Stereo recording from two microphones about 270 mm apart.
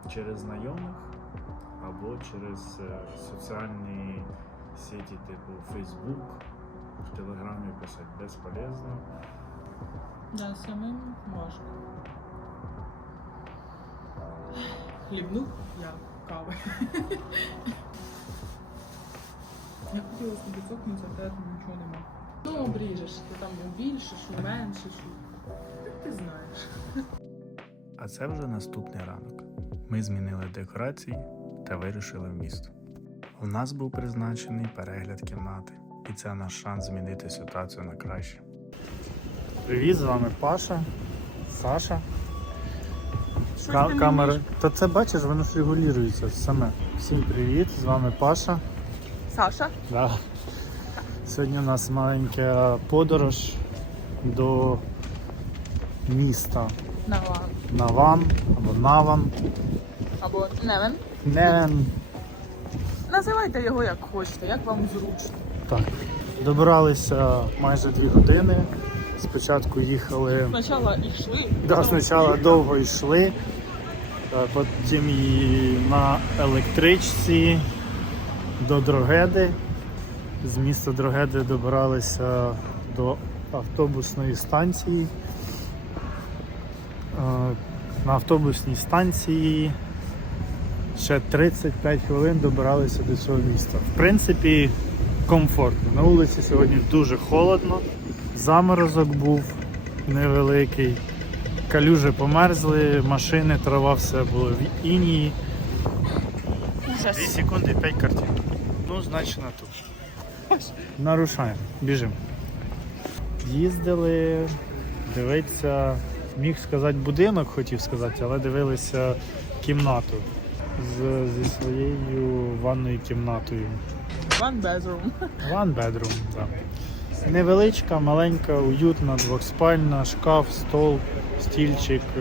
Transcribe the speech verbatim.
через знайомих або через соціальні сети типу Facebook, в Телеграмі писати безполезно. Да, самим можна. Хлібну я кави. Я хотіла собі цокнути, а тебе нічого нема. Ну, обріжеш, ти там більше, що менше, що... Як ти знаєш. А це вже наступний ранок. Ми змінили декорації та вирушили в місто. У нас був призначений перегляд кімнати, і це наш шанс змінити ситуацію на краще. Привіт, з вами Паша, Саша. К- камера. Та це бачиш, воно ж регулюється саме. Всім привіт, з вами Паша. Саша. Да. Сьогодні у нас маленька подорож до міста Наван. Наван або Наван. Або Невен. Невен. Називайте його як хочете, як вам зручно. Так. Добиралися майже дві години. Спочатку їхали... Спочатку йшли. Да, спочатку довго йшли. Потім і на електричці до Дрогеди. З міста Дрогеди добиралися до автобусної станції. На автобусній станції ще тридцять п'ять хвилин добиралися до цього міста. В принципі, комфортно. На вулиці сьогодні дуже холодно, заморозок був невеликий, калюжі померзли, машини, трава, все було в інії. дві секунди, п'ять картин. Ну, значить на ту. Нарушаємо, біжимо. Їздили, дивитися, міг сказати будинок, хотів сказати, але дивилися кімнату з, зі своєю ванною кімнатою. One bedroom. One bedroom, так. Да. Невеличка, маленька, уютна, двохспальна, шкаф, стол, стільчик,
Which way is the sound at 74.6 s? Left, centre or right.
Centre.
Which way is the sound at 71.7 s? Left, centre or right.
Centre.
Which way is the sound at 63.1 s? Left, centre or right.
Centre.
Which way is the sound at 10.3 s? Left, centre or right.
Centre.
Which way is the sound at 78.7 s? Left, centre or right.
Centre.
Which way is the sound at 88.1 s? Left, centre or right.
Centre.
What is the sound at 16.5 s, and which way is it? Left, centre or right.
Chuckle, centre.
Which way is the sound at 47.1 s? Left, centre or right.
Centre.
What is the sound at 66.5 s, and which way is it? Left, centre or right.
Speech, centre.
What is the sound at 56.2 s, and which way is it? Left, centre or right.
Speech, centre.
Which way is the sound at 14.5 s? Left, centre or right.
Centre.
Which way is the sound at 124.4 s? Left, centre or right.
Centre.